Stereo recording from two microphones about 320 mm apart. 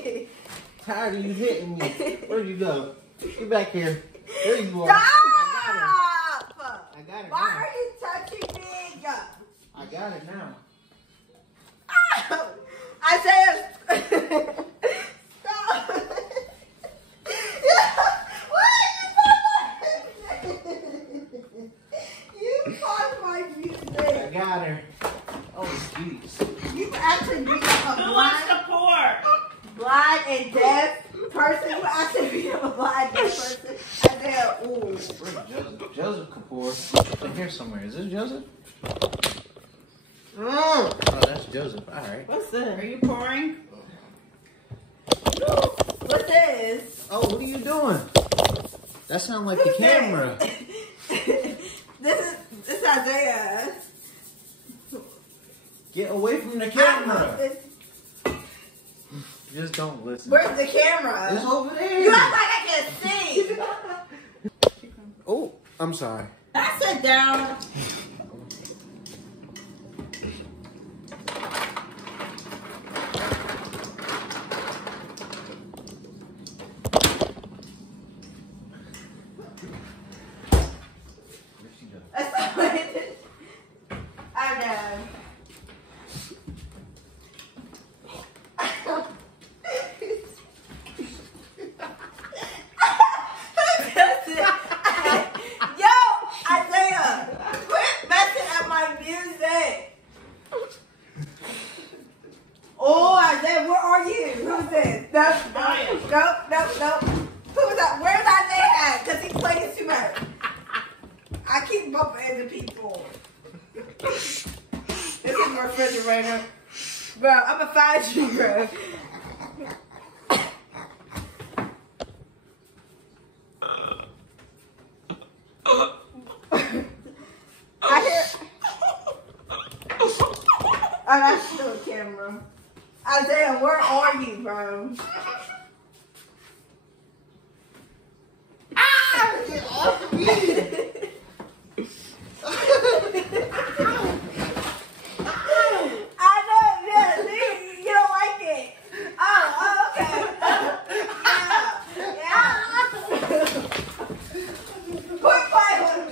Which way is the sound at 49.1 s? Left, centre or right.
Centre.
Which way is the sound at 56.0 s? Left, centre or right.
Centre.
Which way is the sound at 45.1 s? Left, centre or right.
Centre.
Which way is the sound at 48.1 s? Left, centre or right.
Centre.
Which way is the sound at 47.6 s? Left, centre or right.
Centre.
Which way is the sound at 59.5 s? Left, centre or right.
Centre.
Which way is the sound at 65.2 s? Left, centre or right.
Centre.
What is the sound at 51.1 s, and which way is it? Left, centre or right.
Chuckle, centre.